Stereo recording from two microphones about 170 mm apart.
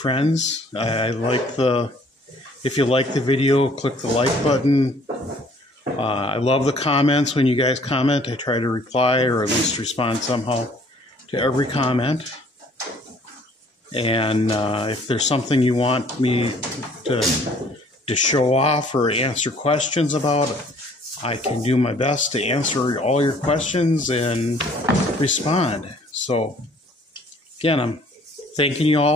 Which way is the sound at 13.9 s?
35° left (ahead or behind).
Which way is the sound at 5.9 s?
30° left (ahead or behind).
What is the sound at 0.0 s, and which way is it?
Speech, 35° left (ahead or behind).